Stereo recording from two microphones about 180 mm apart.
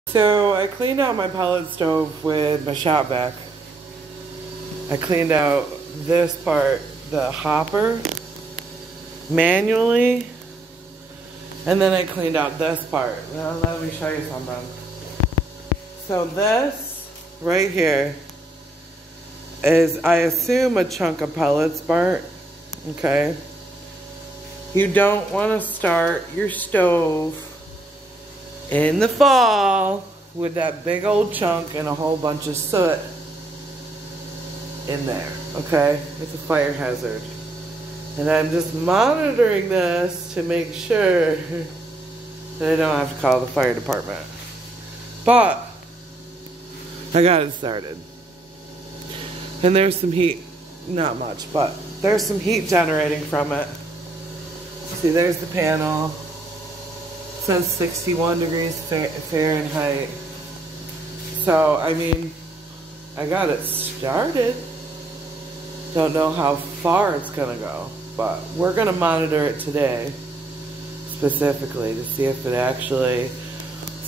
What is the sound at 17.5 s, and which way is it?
A man's voice, 15° right (ahead or behind).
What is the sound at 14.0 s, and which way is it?
Speech, 10° left (ahead or behind).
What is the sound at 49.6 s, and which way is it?
Speech, 35° right (ahead or behind).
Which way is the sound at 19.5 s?
10° right (ahead or behind).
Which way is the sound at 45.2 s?
5° right (ahead or behind).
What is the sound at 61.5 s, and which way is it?
Speech, 10° right (ahead or behind).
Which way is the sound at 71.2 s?
10° right (ahead or behind).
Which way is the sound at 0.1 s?
25° right (ahead or behind).